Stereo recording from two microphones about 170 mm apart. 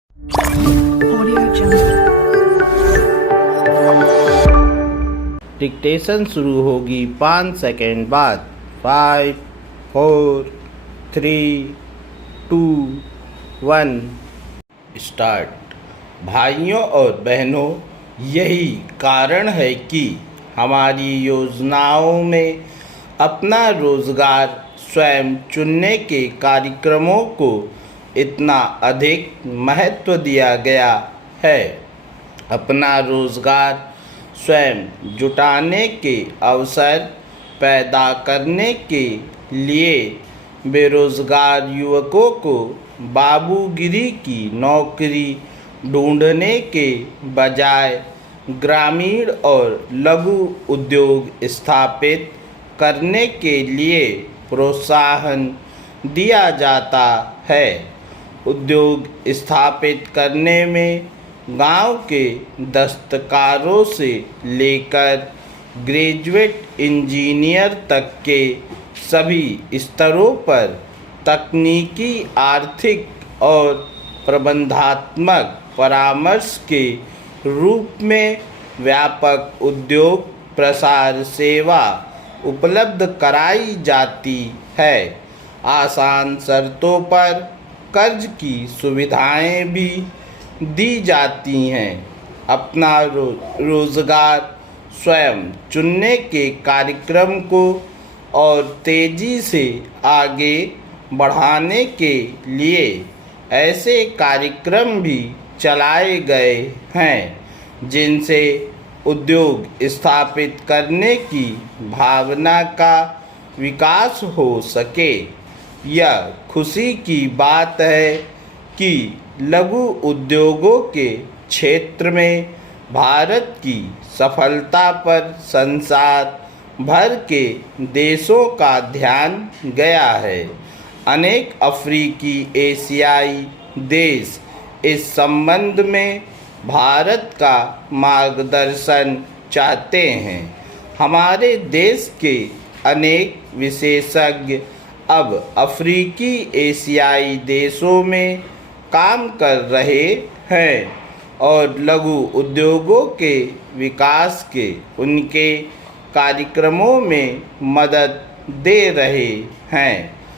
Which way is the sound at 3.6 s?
Centre (ahead or behind).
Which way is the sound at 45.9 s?
50° right (ahead or behind).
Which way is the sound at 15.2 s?
50° right (ahead or behind).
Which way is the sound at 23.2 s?
50° right (ahead or behind).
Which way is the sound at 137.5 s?
55° right (ahead or behind).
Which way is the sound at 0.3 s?
Centre (ahead or behind).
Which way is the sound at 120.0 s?
50° right (ahead or behind).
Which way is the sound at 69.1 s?
50° right (ahead or behind).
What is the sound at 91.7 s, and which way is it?
A man's voice, 55° right (ahead or behind).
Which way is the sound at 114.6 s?
55° right (ahead or behind).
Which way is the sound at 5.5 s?
10° right (ahead or behind).